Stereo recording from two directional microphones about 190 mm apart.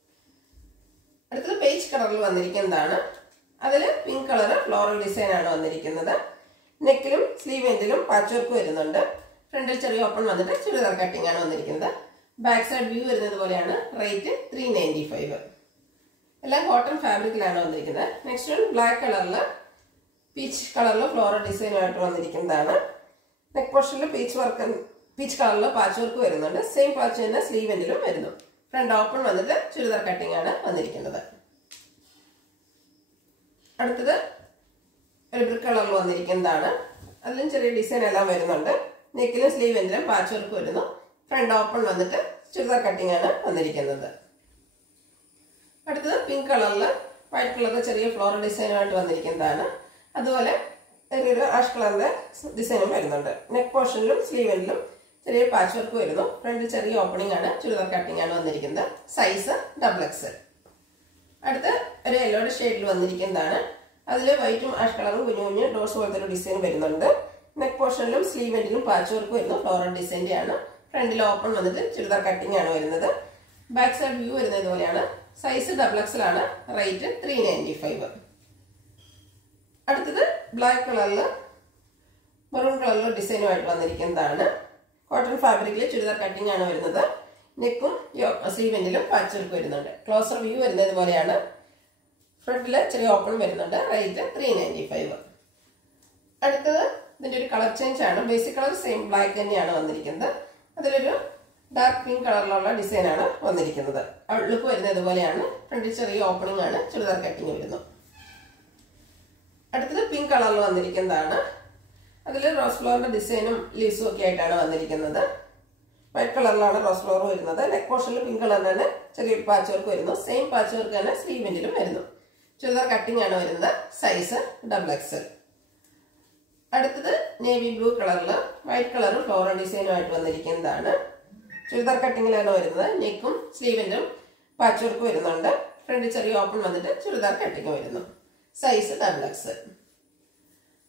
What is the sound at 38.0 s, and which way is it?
Speech, 15° right (ahead or behind).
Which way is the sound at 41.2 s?
20° right (ahead or behind).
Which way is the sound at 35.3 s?
20° right (ahead or behind).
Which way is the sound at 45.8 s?
20° right (ahead or behind).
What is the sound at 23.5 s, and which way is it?
Speech, 15° right (ahead or behind).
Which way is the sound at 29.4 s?
20° right (ahead or behind).